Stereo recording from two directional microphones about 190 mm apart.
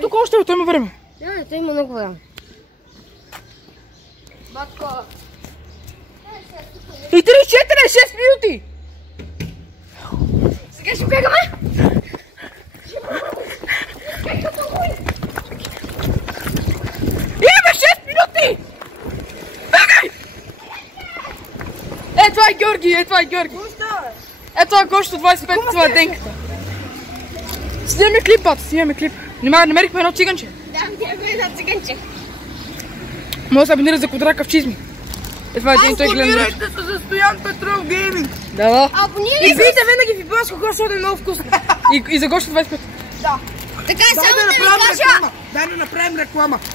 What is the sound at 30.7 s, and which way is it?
Speech, 60° right (ahead or behind).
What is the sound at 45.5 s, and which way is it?
Speech, 50° left (ahead or behind).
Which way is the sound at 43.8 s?
50° right (ahead or behind).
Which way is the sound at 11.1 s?
5° right (ahead or behind).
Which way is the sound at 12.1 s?
35° right (ahead or behind).